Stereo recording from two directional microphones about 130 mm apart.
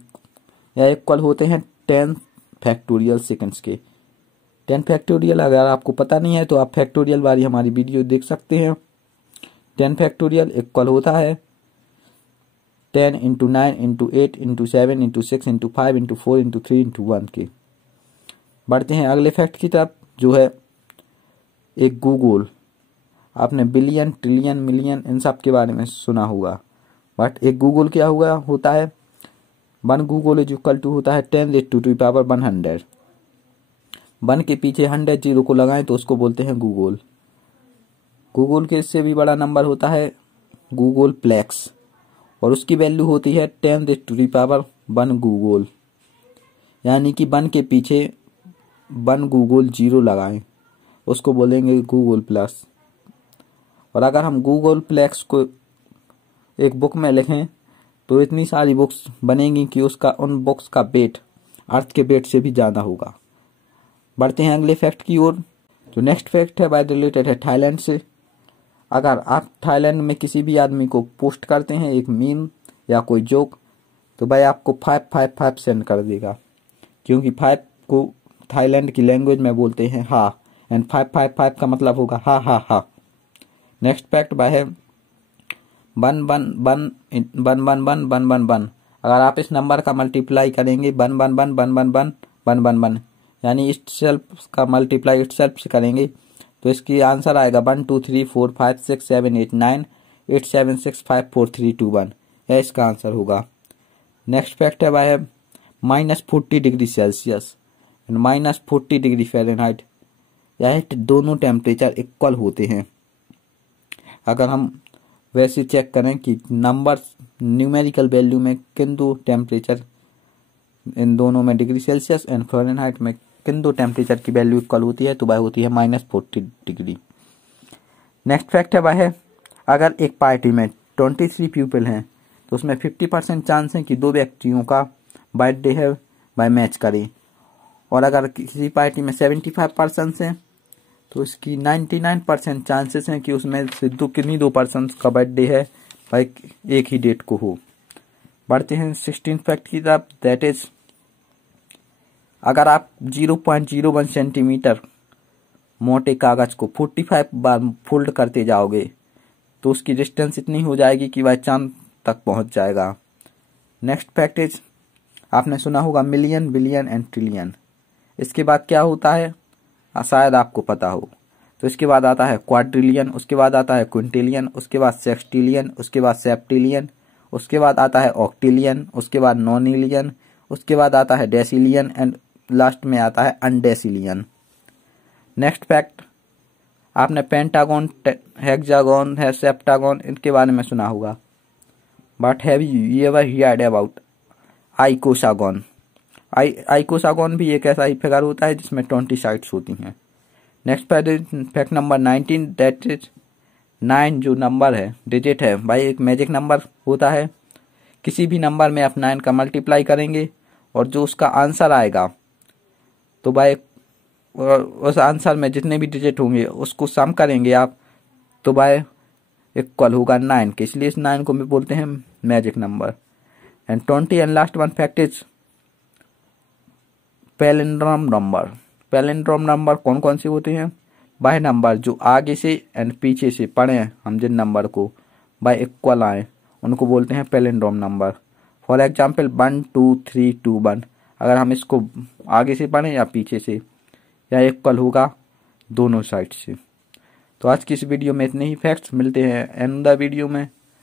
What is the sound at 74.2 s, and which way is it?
Speech, 25° left (ahead or behind).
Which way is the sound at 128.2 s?
15° left (ahead or behind).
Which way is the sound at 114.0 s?
55° left (ahead or behind).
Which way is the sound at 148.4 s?
15° left (ahead or behind).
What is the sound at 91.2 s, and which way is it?
Speech, 50° left (ahead or behind).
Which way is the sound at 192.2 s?
10° left (ahead or behind).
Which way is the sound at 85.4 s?
50° left (ahead or behind).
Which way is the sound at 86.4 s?
45° left (ahead or behind).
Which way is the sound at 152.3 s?
15° left (ahead or behind).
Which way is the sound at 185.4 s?
15° left (ahead or behind).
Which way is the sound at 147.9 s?
20° left (ahead or behind).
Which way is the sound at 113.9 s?
60° left (ahead or behind).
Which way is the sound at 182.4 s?
25° left (ahead or behind).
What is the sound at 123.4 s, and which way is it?
Speech, 25° left (ahead or behind).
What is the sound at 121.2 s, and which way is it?
Speech, 40° left (ahead or behind).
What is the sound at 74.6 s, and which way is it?
Speech, 40° left (ahead or behind).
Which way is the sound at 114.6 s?
45° left (ahead or behind).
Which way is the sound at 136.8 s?
25° left (ahead or behind).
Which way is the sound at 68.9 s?
35° left (ahead or behind).